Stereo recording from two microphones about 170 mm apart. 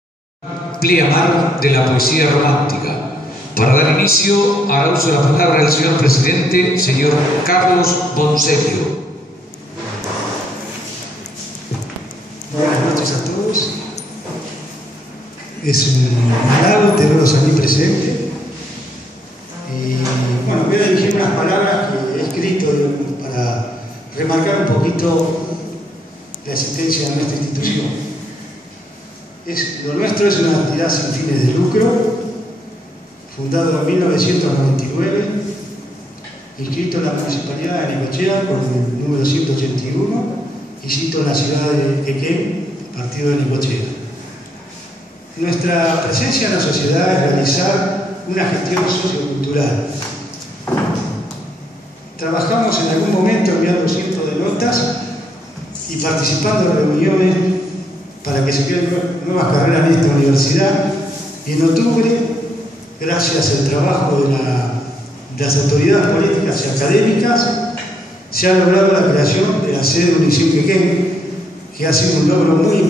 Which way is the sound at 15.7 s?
60° left (ahead or behind).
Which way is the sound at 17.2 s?
55° left (ahead or behind).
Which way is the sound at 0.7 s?
60° left (ahead or behind).